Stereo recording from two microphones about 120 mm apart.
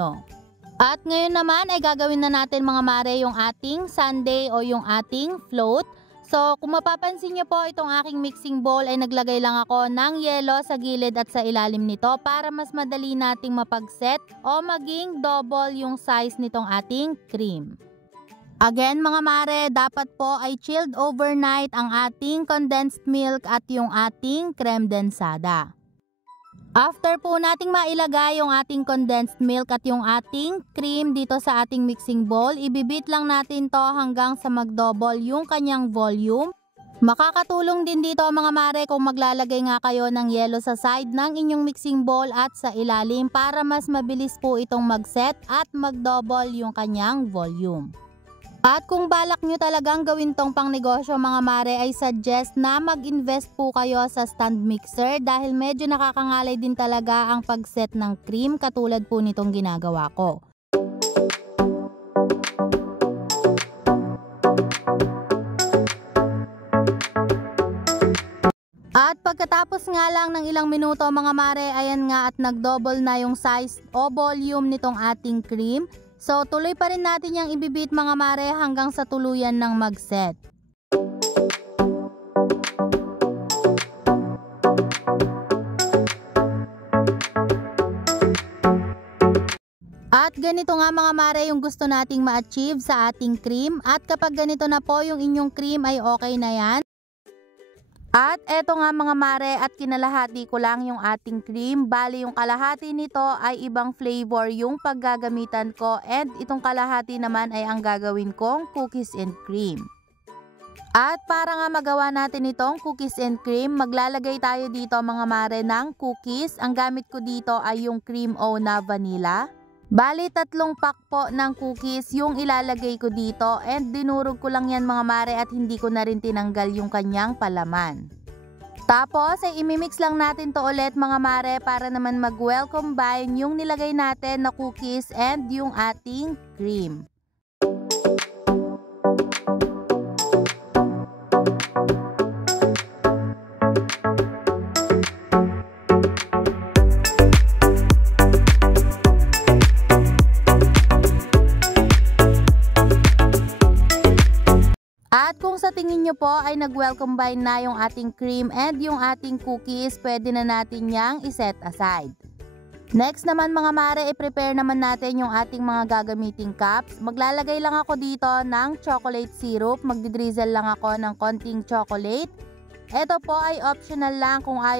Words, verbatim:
At ngayon naman ay gagawin na natin mga mare yung ating sundae o yung ating float. So kung mapapansin nyo po, itong aking mixing bowl ay naglagay lang ako ng yelo sa gilid at sa ilalim nito para mas madali nating mapagset o maging double yung size nitong ating cream. Again mga mare, dapat po ay chilled overnight ang ating condensed milk at yung ating creme densada. After po nating mailagay yung ating condensed milk at yung ating cream dito sa ating mixing bowl, ibibit lang natin to hanggang sa mag-double yung kanyang volume. Makakatulong din dito mga mare kung maglalagay nga kayo ng yelo sa side ng inyong mixing bowl at sa ilalim para mas mabilis po itong mag-set at mag-double yung kanyang volume. At kung balak nyo talagang gawin tong pang negosyo mga mare, ay suggest na mag-invest po kayo sa stand mixer dahil medyo nakakangalay din talaga ang pag-set ng cream katulad po nitong ginagawa ko. At pagkatapos nga lang ng ilang minuto mga mare, ayan nga at nag-double na yung size o volume nitong ating cream. So, tuloy pa rin natin yung ibibit mga mare hanggang sa tuluyan ng mag-set. At ganito nga mga mare yung gusto nating ma-achieve sa ating cream. At kapag ganito na po yung inyong cream ay okay na yan. At eto nga mga mare at kinalahati ko lang yung ating cream. Bali yung kalahati nito ay ibang flavor yung paggagamitan ko and itong kalahati naman ay ang gagawin kong cookies and cream. At para nga magawa natin itong cookies and cream, maglalagay tayo dito mga mare ng cookies. Ang gamit ko dito ay yung cream o na vanilla. Bali tatlong pack po ng cookies yung ilalagay ko dito and dinurog ko lang yan mga mare at hindi ko na rin tinanggal yung kanyang palaman. Tapos ay imimix lang natin to ulit mga mare para naman mag-well combine yung nilagay natin na cookies and yung ating cream. At kung sa tingin nyo po ay nag-well combine na yung ating cream and yung ating cookies, pwede na natin yang iset aside. Next naman mga mare, i-prepare naman natin yung ating mga gagamiting cups. Maglalagay lang ako dito ng chocolate syrup. Magdidrizzle lang ako ng konting chocolate. Ito po ay optional lang kung ayaw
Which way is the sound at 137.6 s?
20° left (ahead or behind).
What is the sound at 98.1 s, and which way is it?
A woman's voice, 35° right (ahead or behind).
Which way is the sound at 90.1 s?
45° right (ahead or behind).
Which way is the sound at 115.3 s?
30° right (ahead or behind).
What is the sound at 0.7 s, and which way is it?
Speech, 50° right (ahead or behind).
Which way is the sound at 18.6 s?
40° right (ahead or behind).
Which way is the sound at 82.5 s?
10° right (ahead or behind).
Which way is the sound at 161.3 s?
35° right (ahead or behind).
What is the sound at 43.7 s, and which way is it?
A woman's voice, 50° right (ahead or behind).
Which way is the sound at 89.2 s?
20° left (ahead or behind).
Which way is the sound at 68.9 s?
40° right (ahead or behind).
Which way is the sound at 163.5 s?
45° right (ahead or behind).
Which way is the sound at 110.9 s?
30° right (ahead or behind).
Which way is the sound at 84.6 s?
20° left (ahead or behind).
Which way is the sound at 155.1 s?
35° right (ahead or behind).